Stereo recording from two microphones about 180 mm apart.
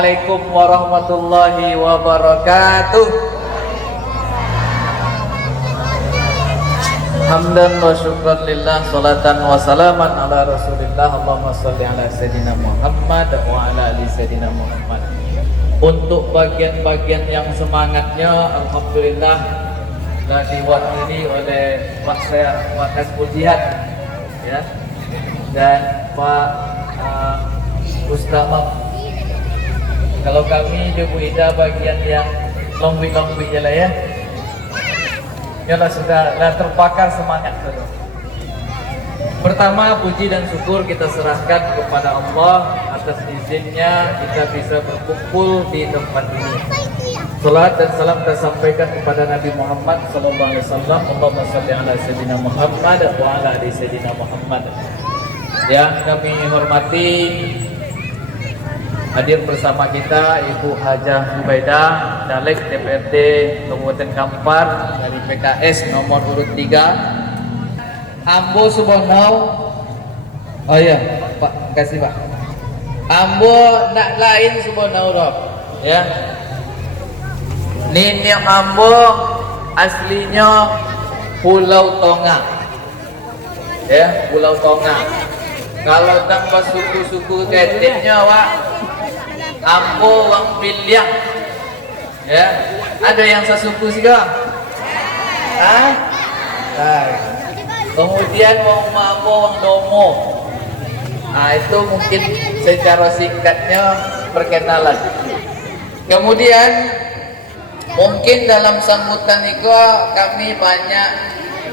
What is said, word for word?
Assalamualaikum warahmatullahi wabarakatuh. Hamdan wa syukran lillah, salatan wa salaman ala rasulillah. Allahumma salli ala sayyidina Muhammad wa ala ali sayyidina Muhammad. Untuk bagian-bagian yang semangatnya, alhamdulillah telah diwakili oleh Pak saya Pak Kasbul Jihad ya, dan Pak uh, Ustaz. Kalau kami di Bu Ida bagian yang longwi-longwi ya lah ya. Yalah sudah lah terbakar semangat dulu. Pertama, puji dan syukur kita serahkan kepada Allah atas izinnya kita bisa berkumpul di tempat ini. Salat dan salam kita sampaikan kepada Nabi Muhammad sallallahu alaihi wasallam. Allahumma shalli ala sayyidina Muhammad wa ala ali sayyidina Muhammad. Yang kami hormati, hadir bersama kita Ibu Hajah Zubaidah, Caleg D P R D Kabupaten Kampar dari P K S nomor urut tiga. Ambo Subono. Oh iya, Pak, kasih Pak. Ambo nak lain Subono roh. Ya. Nenek Ambo aslinya Pulau Tonga. Ya, Pulau Tonga. Kalau tanpa suku-suku ketiknya, Pak, Ambo Wang Piliang. Ya, ada yang sesuku sih kak? Hah? Nah. Kemudian Wang Mambo Wang Domo. Nah itu mungkin secara singkatnya perkenalan. Kemudian mungkin dalam sambutan itu kami banyak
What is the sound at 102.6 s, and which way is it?
A woman's voice, 40° right (ahead or behind).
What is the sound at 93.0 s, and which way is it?
A man's voice, 70° right (ahead or behind).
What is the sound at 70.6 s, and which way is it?
A man's voice, 60° left (ahead or behind).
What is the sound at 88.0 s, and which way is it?
A man's voice, 70° right (ahead or behind).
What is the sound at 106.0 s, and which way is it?
Speech, 45° left (ahead or behind).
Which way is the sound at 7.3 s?
10° left (ahead or behind).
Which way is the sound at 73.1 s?
60° left (ahead or behind).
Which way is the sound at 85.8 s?
70° right (ahead or behind).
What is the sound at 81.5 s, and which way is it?
A man's voice, 25° right (ahead or behind).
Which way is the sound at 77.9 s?
20° left (ahead or behind).